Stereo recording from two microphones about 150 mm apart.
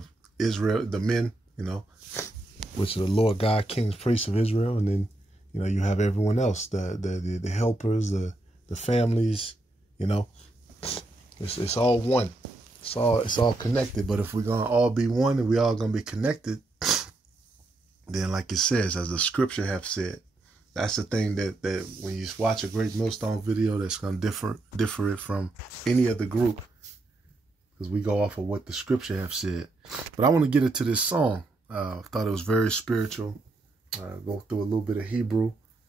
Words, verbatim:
Israel, the men, you know, which are the Lord God, kings, priests of Israel. And then, you know, you have everyone else, the the the, the helpers, the the families, you know. It's it's all one. It's all it's all connected. But if we're gonna all be one and we all gonna be connected, then like it says, as the scripture have said, that's the thing that that when you watch a Great Millstone video, that's gonna differ differ it from any other group, because we go off of what the scripture have said. But I want to get into this song. Uh, I thought it was very spiritual. Uh, go through a little bit of Hebrew,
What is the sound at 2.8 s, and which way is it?
Speech, 35° left (ahead or behind).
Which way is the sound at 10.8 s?
40° left (ahead or behind).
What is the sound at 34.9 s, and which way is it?
Speech, 10° right (ahead or behind).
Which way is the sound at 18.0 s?
Centre (ahead or behind).